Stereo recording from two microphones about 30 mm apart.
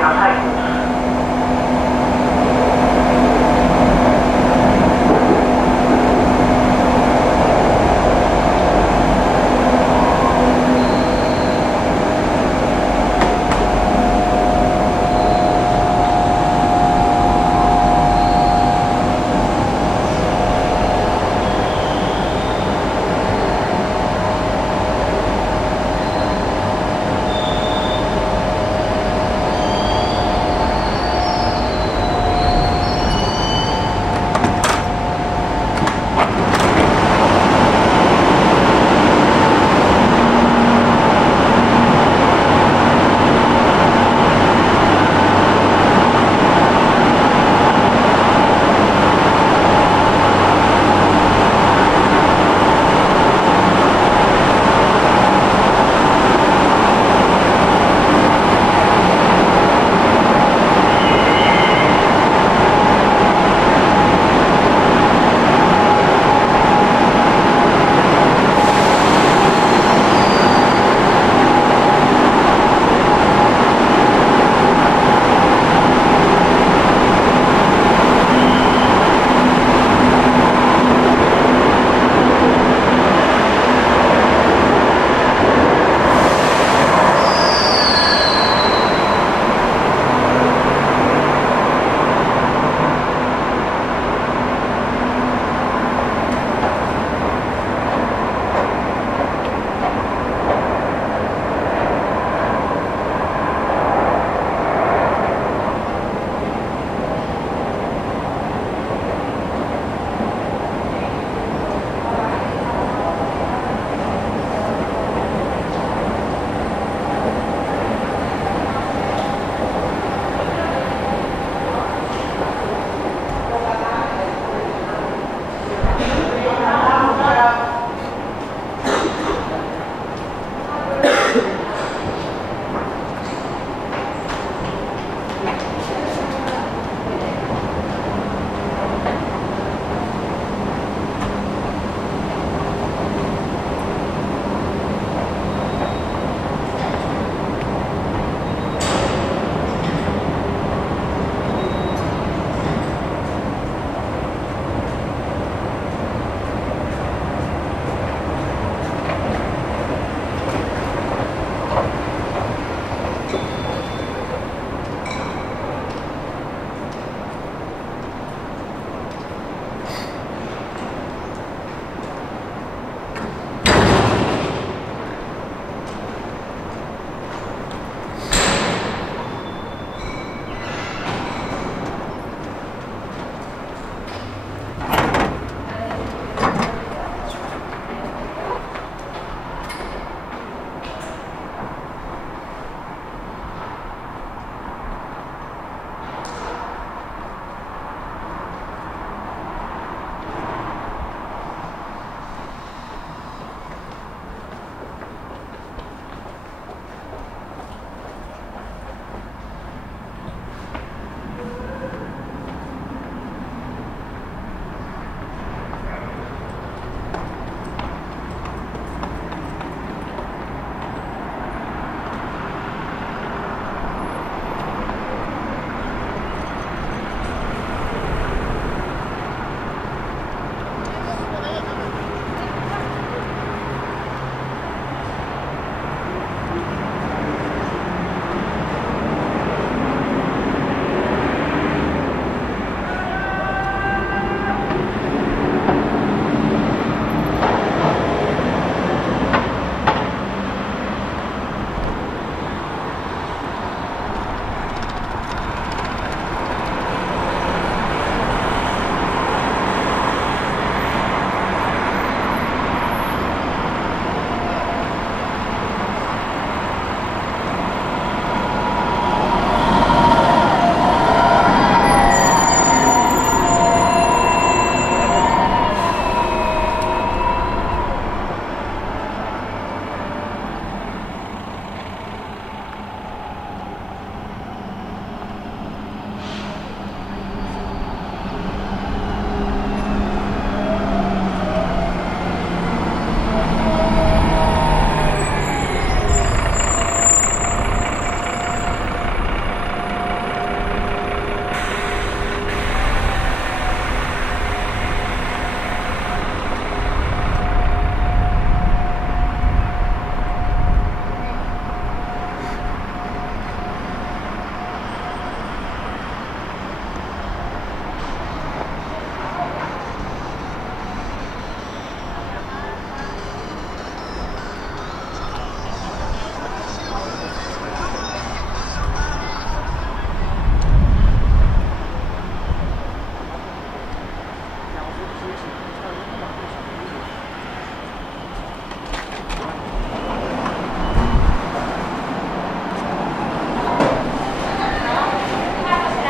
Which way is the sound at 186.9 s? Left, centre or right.
Centre.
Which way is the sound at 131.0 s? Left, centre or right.
Left.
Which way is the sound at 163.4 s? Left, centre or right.
Right.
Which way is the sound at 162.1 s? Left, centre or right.
Centre.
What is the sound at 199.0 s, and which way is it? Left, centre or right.
Vehicle, centre.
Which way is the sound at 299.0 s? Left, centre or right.
Left.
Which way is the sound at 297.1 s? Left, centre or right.
Left.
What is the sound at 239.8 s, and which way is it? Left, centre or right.
Vehicle, right.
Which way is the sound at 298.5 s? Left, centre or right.
Left.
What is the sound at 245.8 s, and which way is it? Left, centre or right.
Vehicle, right.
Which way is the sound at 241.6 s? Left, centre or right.
Right.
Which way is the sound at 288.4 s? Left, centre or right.
Centre.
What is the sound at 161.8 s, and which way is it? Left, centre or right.
Train, centre.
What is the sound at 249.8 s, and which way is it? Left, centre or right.
Vehicle, right.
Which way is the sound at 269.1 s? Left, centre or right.
Centre.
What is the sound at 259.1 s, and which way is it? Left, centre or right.
Vehicle, left.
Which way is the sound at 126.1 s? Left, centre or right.
Centre.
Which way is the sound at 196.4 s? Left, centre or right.
Centre.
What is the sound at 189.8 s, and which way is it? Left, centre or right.
Train, centre.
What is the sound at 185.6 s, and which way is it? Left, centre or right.
Vehicle, left.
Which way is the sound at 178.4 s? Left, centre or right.
Centre.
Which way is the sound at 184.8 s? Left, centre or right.
Centre.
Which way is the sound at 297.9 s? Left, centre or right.
Left.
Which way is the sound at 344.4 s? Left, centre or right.
Centre.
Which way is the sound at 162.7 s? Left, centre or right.
Right.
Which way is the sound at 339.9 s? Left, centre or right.
Centre.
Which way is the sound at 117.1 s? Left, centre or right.
Centre.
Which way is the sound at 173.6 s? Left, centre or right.
Right.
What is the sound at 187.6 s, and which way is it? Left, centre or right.
Vehicle, centre.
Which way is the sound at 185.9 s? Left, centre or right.
Centre.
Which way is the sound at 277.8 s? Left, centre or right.
Centre.